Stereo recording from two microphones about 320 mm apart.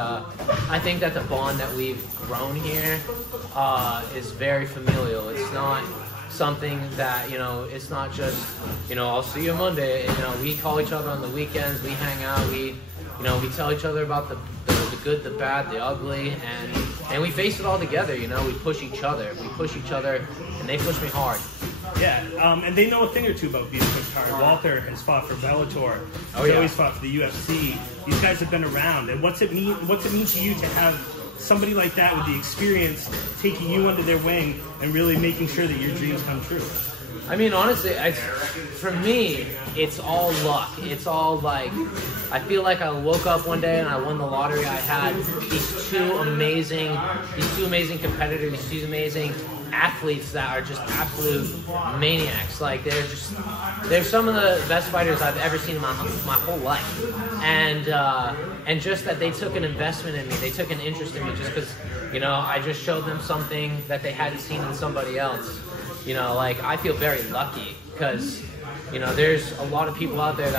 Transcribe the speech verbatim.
Uh, I think that the bond that we've grown here uh, is very familial. It's not something that, you know, it's not just, you know, I'll see you Monday. You know, we call each other on the weekends, we hang out, we, you know, we tell each other about the, the, the good, the bad, the ugly, and, and we face it all together, you know, we push each other. We push each other, and they push me hard. Yeah, um, and they know a thing or two about being pushed hard. Walter has fought for Bellator. Oh, yeah. Joey's fought for the U F C. These guys have been around. And what's it mean? What's it mean to you to have somebody like that with the experience taking you under their wing and really making sure that your dreams come true? I mean, honestly, I, for me, it's all luck. It's all like, I feel like I woke up one day and I won the lottery. I had these two amazing, these two amazing competitors, these two amazing athletes that are just absolute maniacs. Like, they're just, they're some of the best fighters I've ever seen in my, my whole life. And, uh, and just that they took an investment in me, they took an interest in me just because, you know, I just showed them something that they hadn't seen in somebody else. You know, like, I feel very lucky because, you know, there's a lot of people out there that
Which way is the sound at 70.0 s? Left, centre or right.
Centre.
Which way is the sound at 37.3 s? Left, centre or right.
Centre.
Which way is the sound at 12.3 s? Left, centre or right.
Centre.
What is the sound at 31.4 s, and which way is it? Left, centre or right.
A man's voice, left.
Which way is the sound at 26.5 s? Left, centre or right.
Left.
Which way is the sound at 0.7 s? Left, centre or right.
Centre.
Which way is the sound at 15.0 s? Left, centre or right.
Centre.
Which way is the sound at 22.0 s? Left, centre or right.
Left.